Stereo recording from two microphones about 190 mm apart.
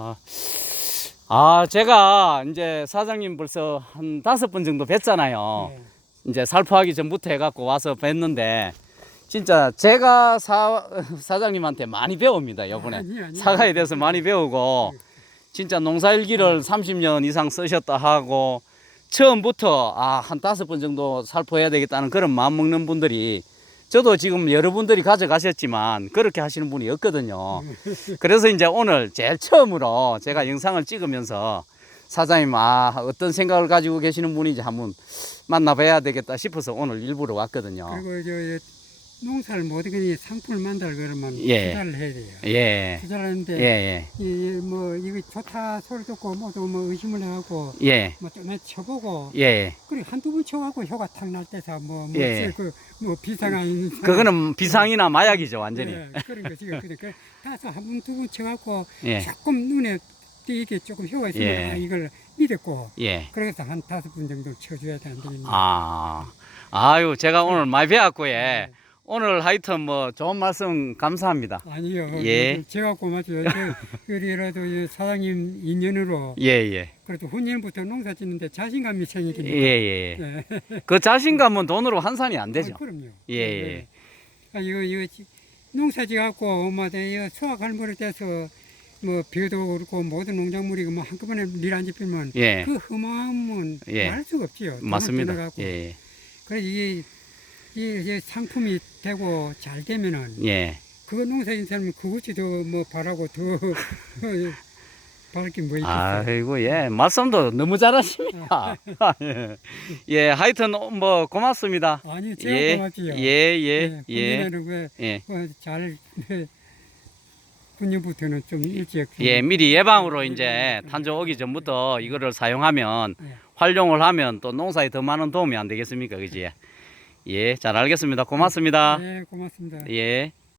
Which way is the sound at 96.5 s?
70° left (ahead or behind).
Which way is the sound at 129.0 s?
70° left (ahead or behind).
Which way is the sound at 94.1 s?
55° left (ahead or behind).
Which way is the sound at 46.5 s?
25° right (ahead or behind).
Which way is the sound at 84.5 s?
70° left (ahead or behind).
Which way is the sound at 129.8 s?
5° left (ahead or behind).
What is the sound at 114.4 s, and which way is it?
Speech, 65° left (ahead or behind).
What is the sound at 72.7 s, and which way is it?
Speech, 65° left (ahead or behind).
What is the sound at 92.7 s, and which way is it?
Speech, 60° left (ahead or behind).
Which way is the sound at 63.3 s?
50° left (ahead or behind).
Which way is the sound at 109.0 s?
10° left (ahead or behind).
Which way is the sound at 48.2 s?
35° right (ahead or behind).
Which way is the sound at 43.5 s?
15° left (ahead or behind).